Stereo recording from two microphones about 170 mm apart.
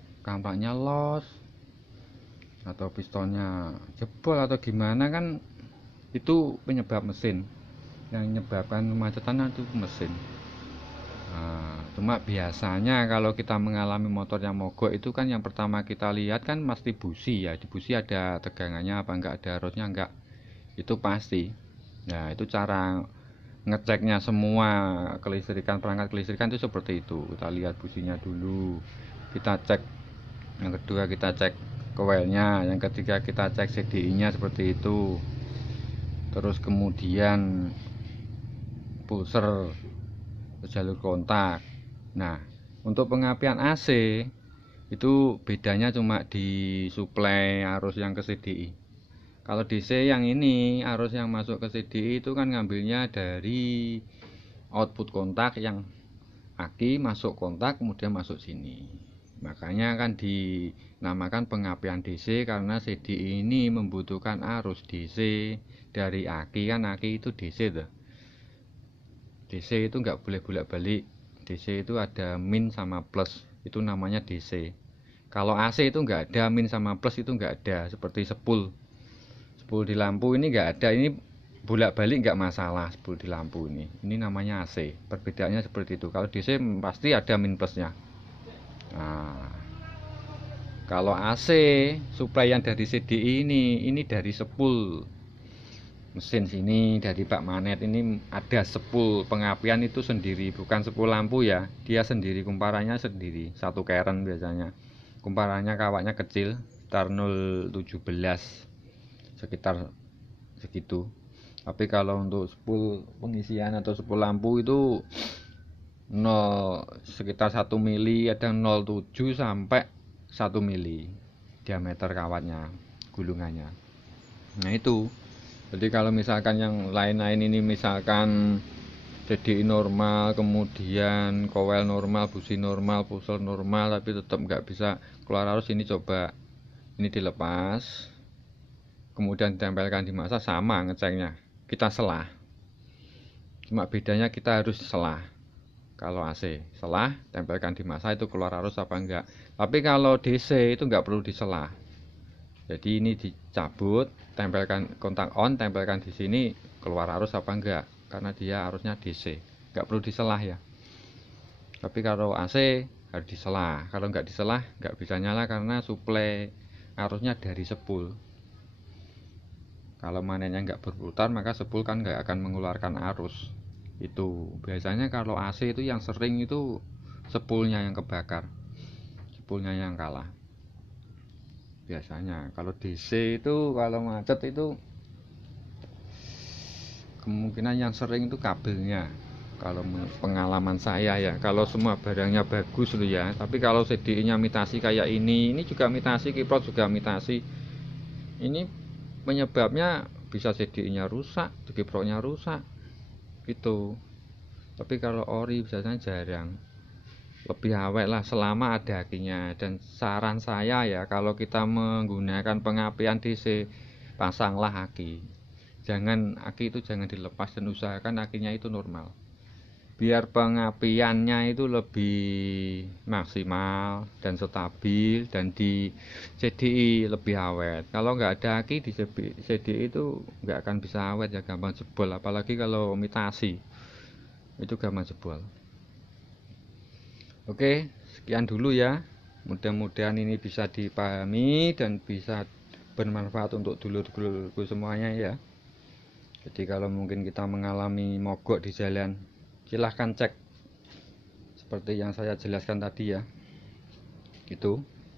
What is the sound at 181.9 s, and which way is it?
Speech, centre (ahead or behind).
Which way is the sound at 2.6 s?
15° left (ahead or behind).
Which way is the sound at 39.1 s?
5° left (ahead or behind).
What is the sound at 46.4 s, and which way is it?
Speech, 5° left (ahead or behind).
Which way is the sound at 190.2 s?
20° left (ahead or behind).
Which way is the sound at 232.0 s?
Centre (ahead or behind).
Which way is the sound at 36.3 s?
5° left (ahead or behind).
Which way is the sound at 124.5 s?
5° left (ahead or behind).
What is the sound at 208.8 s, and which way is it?
Speech, centre (ahead or behind).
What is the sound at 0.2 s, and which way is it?
Speech, 5° left (ahead or behind).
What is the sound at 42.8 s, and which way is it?
A man's voice, 15° right (ahead or behind).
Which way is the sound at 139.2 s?
Centre (ahead or behind).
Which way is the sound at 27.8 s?
15° right (ahead or behind).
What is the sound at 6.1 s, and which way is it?
Speech, 5° right (ahead or behind).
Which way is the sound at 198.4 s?
Centre (ahead or behind).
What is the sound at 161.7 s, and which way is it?
Speech, centre (ahead or behind).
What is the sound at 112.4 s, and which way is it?
Speech, 15° left (ahead or behind).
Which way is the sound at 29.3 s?
5° right (ahead or behind).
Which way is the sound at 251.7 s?
Centre (ahead or behind).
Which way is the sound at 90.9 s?
5° left (ahead or behind).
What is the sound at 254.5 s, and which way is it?
Speech, 5° right (ahead or behind).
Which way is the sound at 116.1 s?
Centre (ahead or behind).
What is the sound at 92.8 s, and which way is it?
Speech, centre (ahead or behind).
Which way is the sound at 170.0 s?
Centre (ahead or behind).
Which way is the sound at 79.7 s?
5° left (ahead or behind).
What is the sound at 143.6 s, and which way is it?
Speech, centre (ahead or behind).